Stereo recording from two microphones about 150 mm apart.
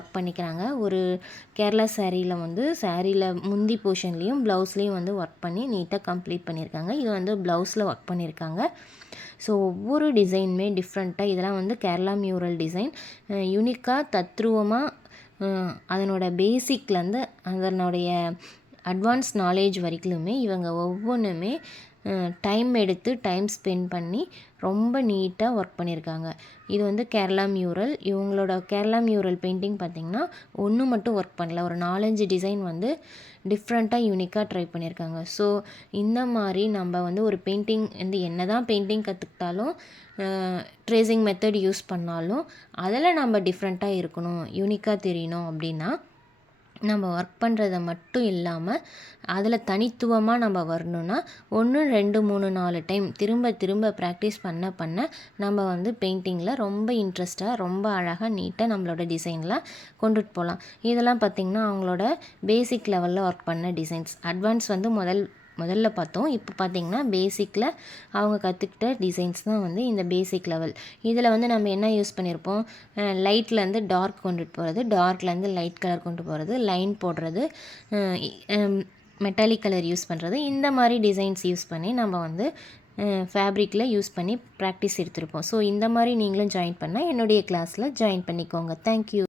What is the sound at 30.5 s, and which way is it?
A woman's voice, centre (ahead or behind).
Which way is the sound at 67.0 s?
5° left (ahead or behind).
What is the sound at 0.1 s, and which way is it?
A woman's voice, 5° left (ahead or behind).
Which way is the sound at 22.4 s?
5° left (ahead or behind).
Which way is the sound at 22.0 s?
10° left (ahead or behind).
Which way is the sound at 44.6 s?
5° left (ahead or behind).